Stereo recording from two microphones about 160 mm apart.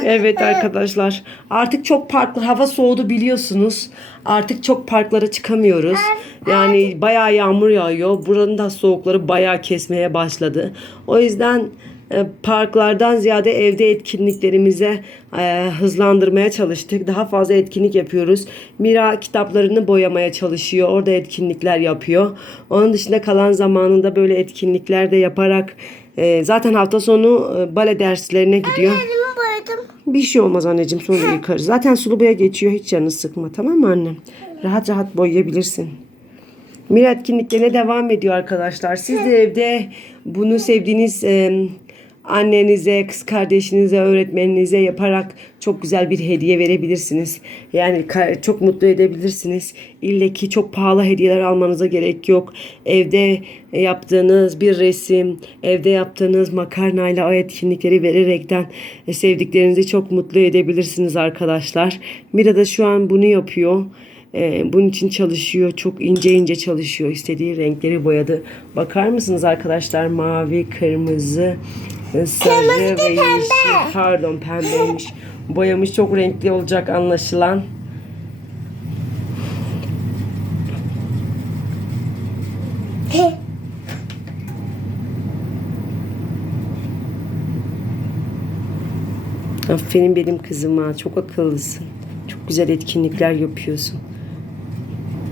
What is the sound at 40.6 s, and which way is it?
Speech, 40° right (ahead or behind).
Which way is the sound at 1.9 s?
20° left (ahead or behind).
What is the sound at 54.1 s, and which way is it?
Speech, centre (ahead or behind).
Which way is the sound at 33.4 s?
15° left (ahead or behind).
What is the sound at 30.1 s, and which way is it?
A woman's voice, 5° right (ahead or behind).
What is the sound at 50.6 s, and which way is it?
Speech, 10° left (ahead or behind).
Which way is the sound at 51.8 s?
40° right (ahead or behind).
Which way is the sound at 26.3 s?
10° left (ahead or behind).